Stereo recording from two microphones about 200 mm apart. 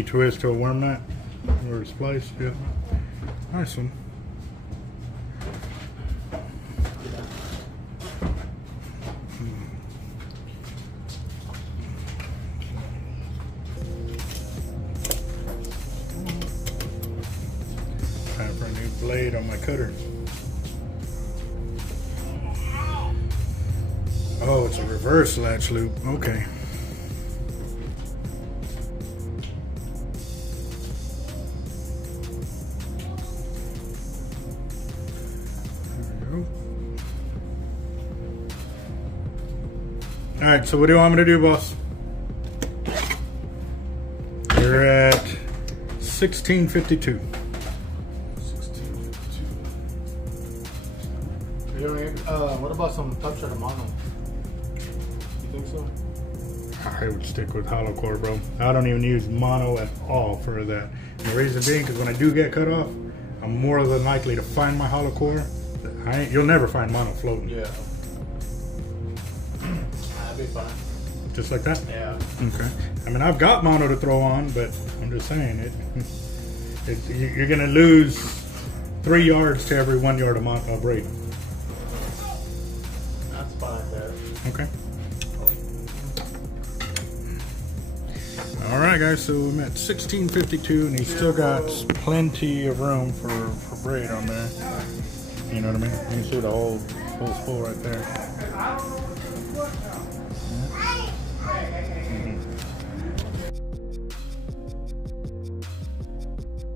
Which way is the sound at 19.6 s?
55° left (ahead or behind).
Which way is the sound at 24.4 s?
55° left (ahead or behind).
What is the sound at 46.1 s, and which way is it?
Speech, 55° left (ahead or behind).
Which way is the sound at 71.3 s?
55° left (ahead or behind).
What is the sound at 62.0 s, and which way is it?
Speech, 55° left (ahead or behind).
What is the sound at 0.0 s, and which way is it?
Speech, 55° left (ahead or behind).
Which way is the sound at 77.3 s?
55° left (ahead or behind).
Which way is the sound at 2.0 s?
55° left (ahead or behind).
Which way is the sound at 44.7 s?
60° left (ahead or behind).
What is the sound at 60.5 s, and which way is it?
Speech, 55° left (ahead or behind).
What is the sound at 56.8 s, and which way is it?
Speech, 45° left (ahead or behind).